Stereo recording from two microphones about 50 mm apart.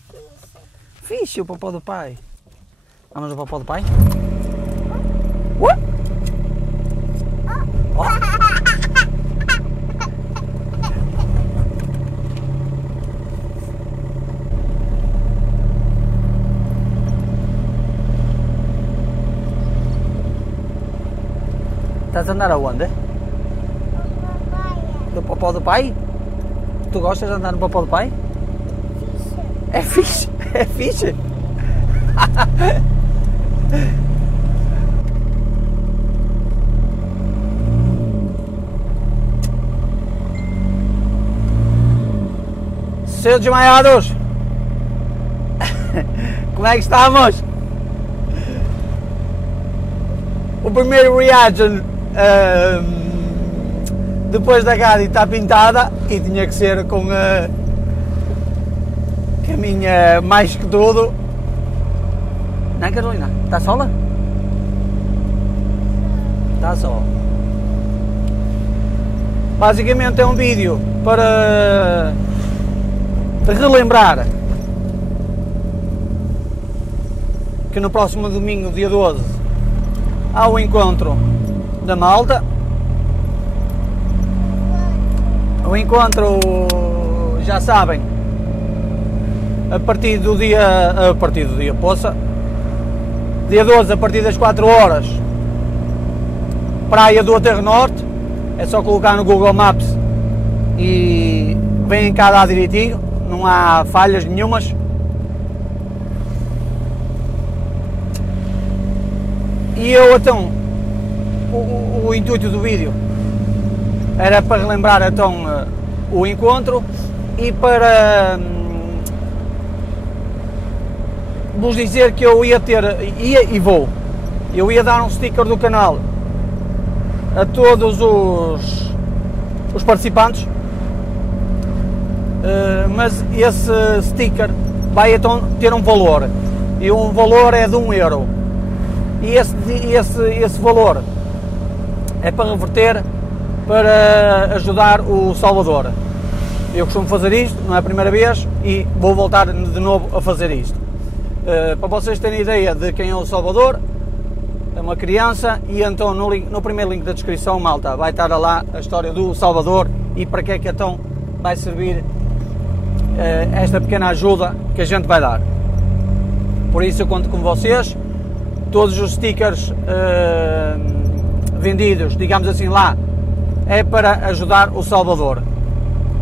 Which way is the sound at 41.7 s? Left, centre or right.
Centre.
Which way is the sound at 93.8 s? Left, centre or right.
Left.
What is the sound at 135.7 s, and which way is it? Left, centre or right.
Speech, left.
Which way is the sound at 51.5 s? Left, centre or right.
Left.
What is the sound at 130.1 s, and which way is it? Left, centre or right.
Speech, left.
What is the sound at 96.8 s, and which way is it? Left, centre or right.
A man's voice, left.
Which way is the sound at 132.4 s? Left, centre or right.
Left.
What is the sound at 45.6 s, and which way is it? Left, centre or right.
Vehicle, left.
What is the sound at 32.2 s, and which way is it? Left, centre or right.
Vehicle, left.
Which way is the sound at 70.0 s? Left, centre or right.
Left.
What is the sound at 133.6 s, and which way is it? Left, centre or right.
Speech, left.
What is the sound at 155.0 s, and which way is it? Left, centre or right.
Speech, left.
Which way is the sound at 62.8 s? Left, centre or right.
Left.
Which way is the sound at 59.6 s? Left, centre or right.
Left.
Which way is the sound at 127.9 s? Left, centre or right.
Left.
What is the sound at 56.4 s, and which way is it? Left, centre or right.
Speech, left.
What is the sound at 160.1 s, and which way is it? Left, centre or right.
Speech, left.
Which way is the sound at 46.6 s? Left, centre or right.
Left.